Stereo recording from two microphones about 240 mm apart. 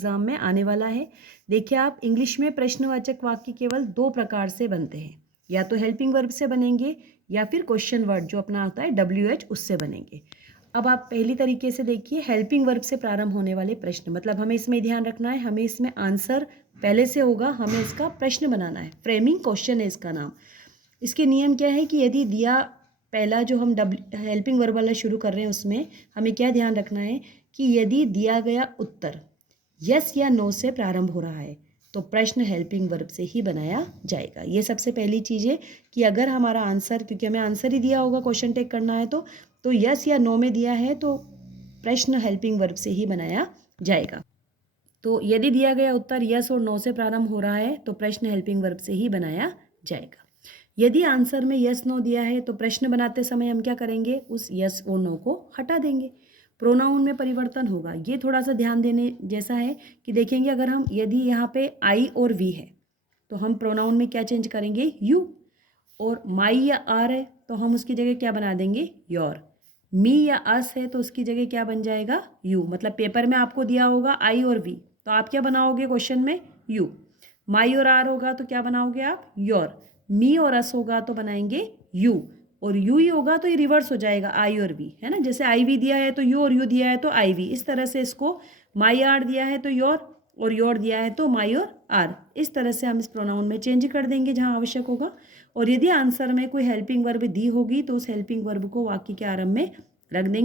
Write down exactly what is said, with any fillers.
Exam में आने वाला है। देखिए आप, इंग्लिश में प्रश्नवाचक वाक्य केवल दो प्रकार से बनते हैं, या तो हेल्पिंग वर्ब से बनेंगे या फिर क्वेश्चन वर्ड जो अपना आता है डब्ल्यू एच उससे बनेंगे। अब आप पहली तरीके से देखिए, हेल्पिंग वर्ब से प्रारंभ होने वाले प्रश्न, मतलब हमें इसमें ध्यान रखना है, हमें इसमें आंसर पहले से होगा, हमें इसका प्रश्न बनाना है। फ्रेमिंग क्वेश्चन है इसका नाम। इसके नियम क्या है कि यदि दिया पहला जो हम डब्ल्यू हेल्पिंग वर्ब वाला शुरू कर रहे हैं उसमें हमें क्या ध्यान रखना है कि यदि दिया गया उत्तर यस या नो से प्रारंभ हो रहा है तो प्रश्न हेल्पिंग वर्ब से ही बनाया जाएगा। ये सबसे पहली चीज़ है कि अगर हमारा आंसर, क्योंकि हमें आंसर ही दिया होगा, क्वेश्चन टेक करना है तो तो यस या नो में दिया है तो प्रश्न हेल्पिंग वर्ब से ही बनाया जाएगा। तो यदि दिया गया उत्तर यस और नो से प्रारंभ हो रहा है तो प्रश्न हेल्पिंग वर्ब से ही बनाया जाएगा। यदि आंसर में यस नो दिया है तो प्रश्न बनाते समय हम क्या करेंगे, उस यस और नो को हटा देंगे। प्रोनाउन में परिवर्तन होगा, ये थोड़ा सा ध्यान देने जैसा है कि देखेंगे अगर हम यदि यहाँ पे आई और वी है तो हम प्रोनाउन में क्या चेंज करेंगे, यू, और माई या आर है तो हम उसकी जगह क्या बना देंगे, योर। मी या अस है तो उसकी जगह क्या बन जाएगा, यू। मतलब पेपर में आपको दिया होगा आई और वी तो आप क्या बनाओगे क्वेश्चन में, यू। माई और आर होगा तो क्या बनाओगे आप, योर। मी और अस होगा तो बनाएंगे यू, और यू ही होगा तो ये रिवर्स हो जाएगा आई और वी, है ना। जैसे आई वी दिया है तो यू और यू दिया है तो आई वी, इस तरह से इसको माई आर दिया है तो योर और योर दिया है तो माई और आर, इस तरह से हम इस प्रोनाउन में चेंज कर देंगे जहाँ आवश्यक होगा। और यदि आंसर में कोई हेल्पिंग वर्ब दी होगी तो उस हेल्पिंग वर्ब को वाक्य के आरंभ में रख देंगे।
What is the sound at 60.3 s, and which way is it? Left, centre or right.
Speech, right.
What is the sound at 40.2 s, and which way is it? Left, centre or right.
Speech, right.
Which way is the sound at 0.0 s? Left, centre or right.
Right.